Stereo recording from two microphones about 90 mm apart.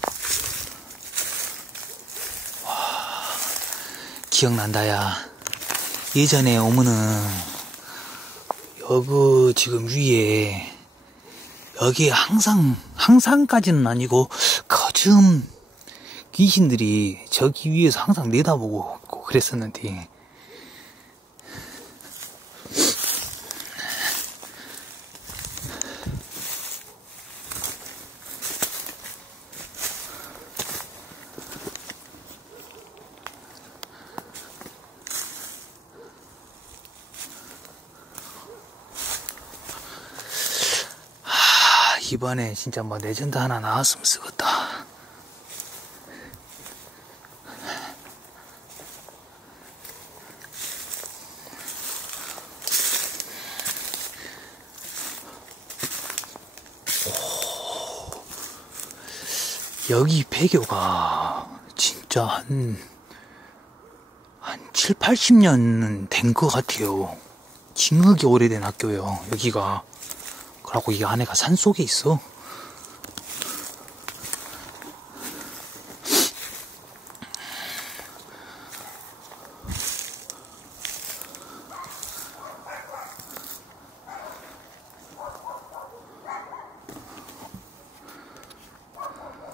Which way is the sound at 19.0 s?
15° right (ahead or behind).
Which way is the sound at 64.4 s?
5° right (ahead or behind).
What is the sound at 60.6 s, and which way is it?
Sigh, 5° right (ahead or behind).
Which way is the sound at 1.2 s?
Centre (ahead or behind).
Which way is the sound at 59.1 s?
Centre (ahead or behind).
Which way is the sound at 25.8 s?
5° right (ahead or behind).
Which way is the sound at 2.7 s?
10° right (ahead or behind).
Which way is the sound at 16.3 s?
15° right (ahead or behind).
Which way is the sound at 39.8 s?
Centre (ahead or behind).